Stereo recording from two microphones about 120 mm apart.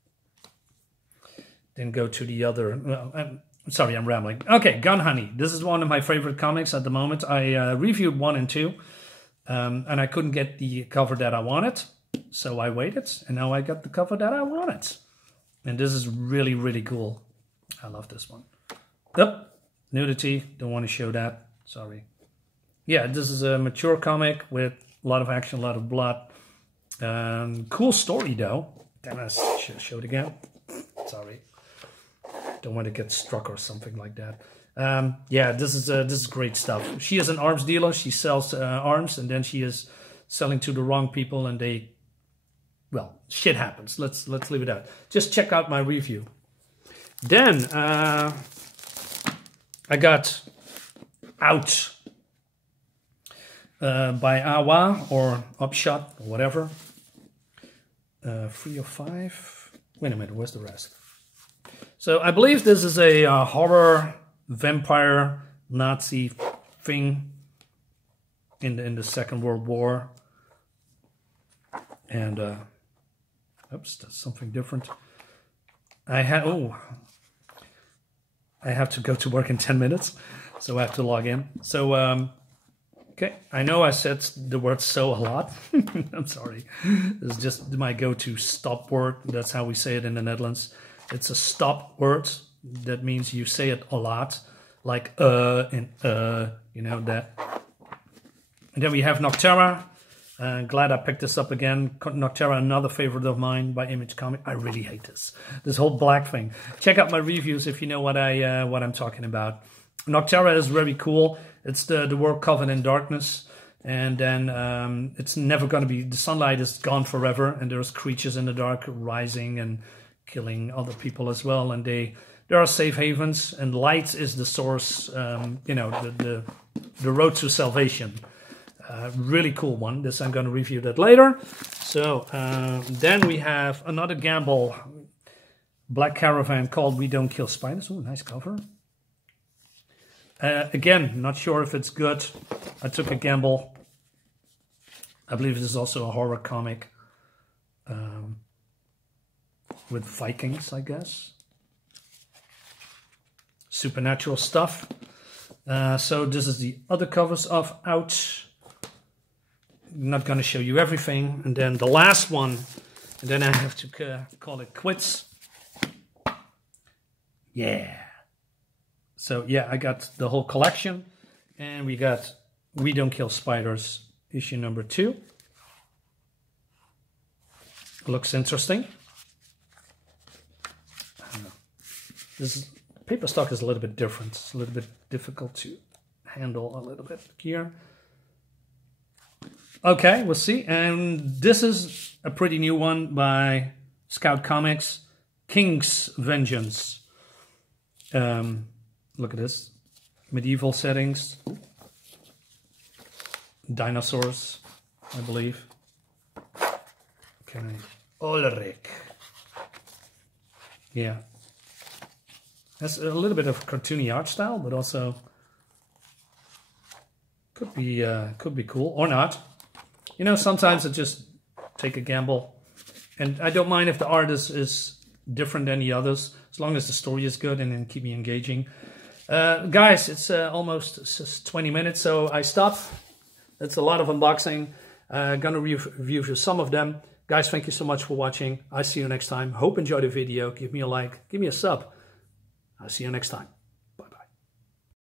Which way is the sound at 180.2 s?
15° right (ahead or behind).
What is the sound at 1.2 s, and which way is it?
A man's voice, 15° left (ahead or behind).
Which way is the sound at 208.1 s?
25° left (ahead or behind).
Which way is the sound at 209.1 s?
10° right (ahead or behind).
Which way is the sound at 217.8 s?
25° left (ahead or behind).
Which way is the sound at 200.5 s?
20° left (ahead or behind).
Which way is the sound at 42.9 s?
15° left (ahead or behind).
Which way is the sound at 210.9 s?
25° left (ahead or behind).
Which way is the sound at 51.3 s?
20° left (ahead or behind).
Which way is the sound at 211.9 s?
5° left (ahead or behind).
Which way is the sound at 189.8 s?
20° left (ahead or behind).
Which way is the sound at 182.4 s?
20° left (ahead or behind).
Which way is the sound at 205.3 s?
25° left (ahead or behind).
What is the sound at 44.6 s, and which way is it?
Speech, 20° left (ahead or behind).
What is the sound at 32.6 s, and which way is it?
Speech, 20° left (ahead or behind).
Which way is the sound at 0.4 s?
35° right (ahead or behind).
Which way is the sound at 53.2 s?
15° left (ahead or behind).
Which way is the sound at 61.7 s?
15° left (ahead or behind).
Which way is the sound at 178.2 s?
15° left (ahead or behind).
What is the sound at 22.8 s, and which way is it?
Speech, 15° left (ahead or behind).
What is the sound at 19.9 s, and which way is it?
A man's voice, 15° left (ahead or behind).